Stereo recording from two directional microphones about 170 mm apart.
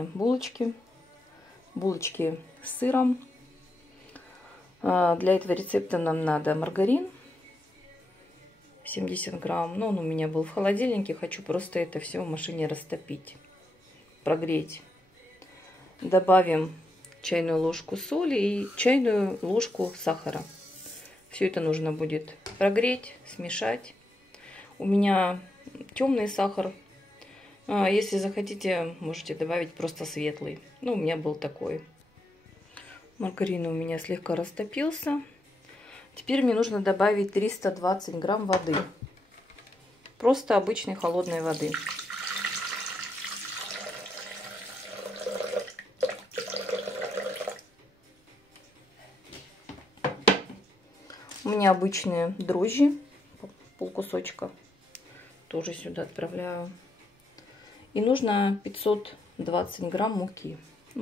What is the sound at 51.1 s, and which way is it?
Speech, 20° left (ahead or behind).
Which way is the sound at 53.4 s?
Centre (ahead or behind).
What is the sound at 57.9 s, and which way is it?
Speech, 30° left (ahead or behind).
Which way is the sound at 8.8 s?
10° left (ahead or behind).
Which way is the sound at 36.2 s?
5° left (ahead or behind).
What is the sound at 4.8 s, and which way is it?
Speech, 10° left (ahead or behind).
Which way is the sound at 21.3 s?
5° left (ahead or behind).